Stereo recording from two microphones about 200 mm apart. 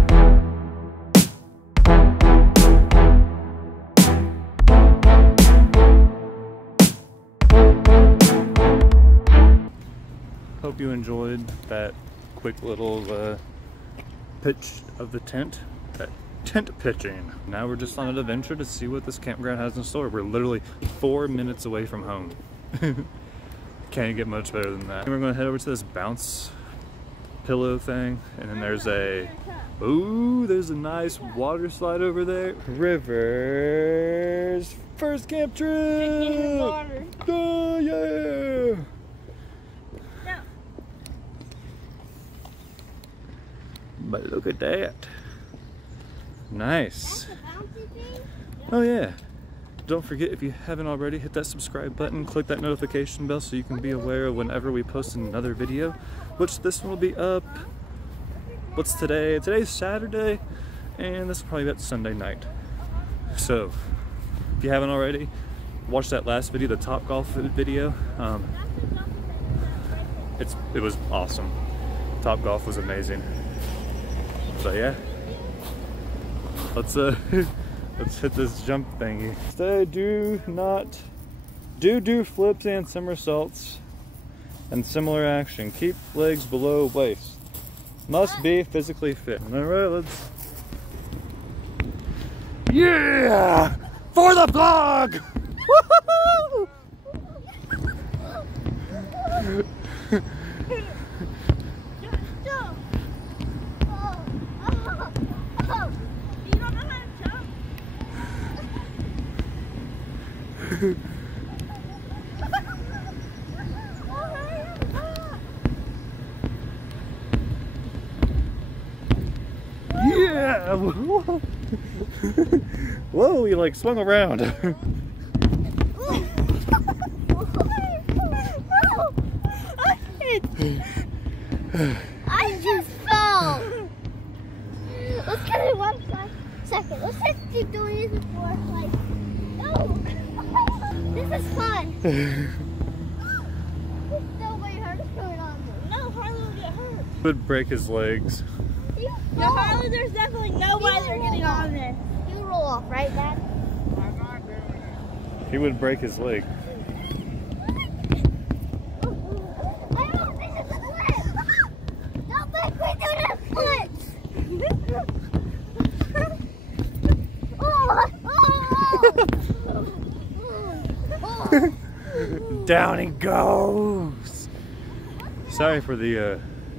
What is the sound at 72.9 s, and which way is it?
Speech, 10° left (ahead or behind).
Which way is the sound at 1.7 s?
Centre (ahead or behind).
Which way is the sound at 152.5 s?
15° left (ahead or behind).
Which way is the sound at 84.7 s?
5° left (ahead or behind).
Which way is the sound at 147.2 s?
Centre (ahead or behind).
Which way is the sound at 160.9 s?
40° right (ahead or behind).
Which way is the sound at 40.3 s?
5° left (ahead or behind).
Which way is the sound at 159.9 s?
25° right (ahead or behind).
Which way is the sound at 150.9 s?
15° left (ahead or behind).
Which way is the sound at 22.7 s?
Centre (ahead or behind).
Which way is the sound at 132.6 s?
5° right (ahead or behind).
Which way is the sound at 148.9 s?
15° left (ahead or behind).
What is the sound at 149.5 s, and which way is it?
Speech, 50° left (ahead or behind).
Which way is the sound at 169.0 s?
40° right (ahead or behind).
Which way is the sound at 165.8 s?
15° right (ahead or behind).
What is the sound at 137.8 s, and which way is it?
Speech, 55° right (ahead or behind).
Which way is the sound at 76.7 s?
10° left (ahead or behind).